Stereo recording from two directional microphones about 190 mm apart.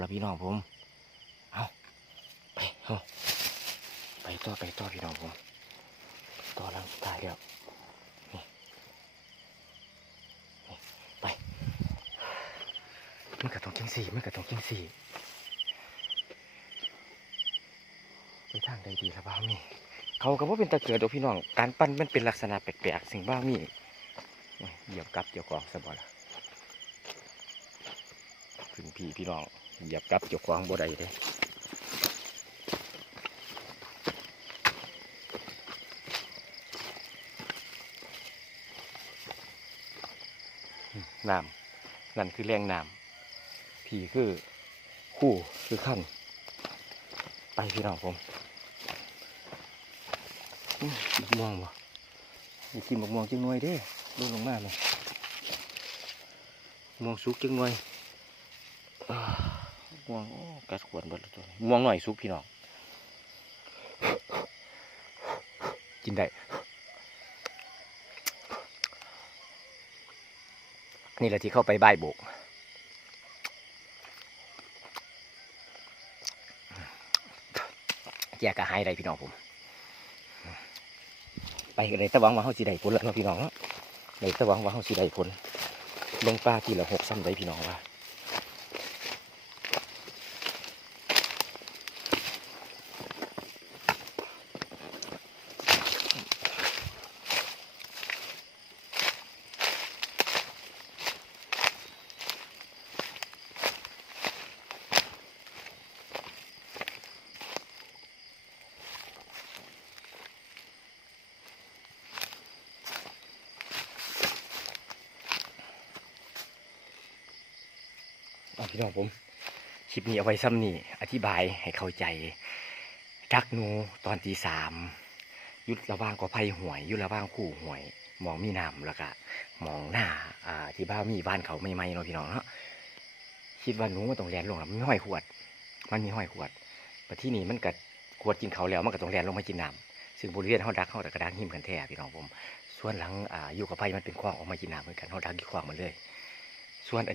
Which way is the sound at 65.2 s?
Centre (ahead or behind).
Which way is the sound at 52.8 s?
15° right (ahead or behind).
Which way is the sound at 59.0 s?
10° right (ahead or behind).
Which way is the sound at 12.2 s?
5° right (ahead or behind).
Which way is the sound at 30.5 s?
20° right (ahead or behind).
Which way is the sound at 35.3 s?
10° right (ahead or behind).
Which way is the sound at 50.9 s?
Centre (ahead or behind).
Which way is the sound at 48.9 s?
Centre (ahead or behind).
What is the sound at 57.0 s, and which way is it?
Speech, 10° right (ahead or behind).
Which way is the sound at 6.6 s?
20° right (ahead or behind).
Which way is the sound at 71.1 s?
Centre (ahead or behind).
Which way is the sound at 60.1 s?
15° right (ahead or behind).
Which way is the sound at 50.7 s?
15° right (ahead or behind).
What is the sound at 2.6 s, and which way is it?
Speech, 20° right (ahead or behind).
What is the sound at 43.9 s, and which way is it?
Speech, 30° right (ahead or behind).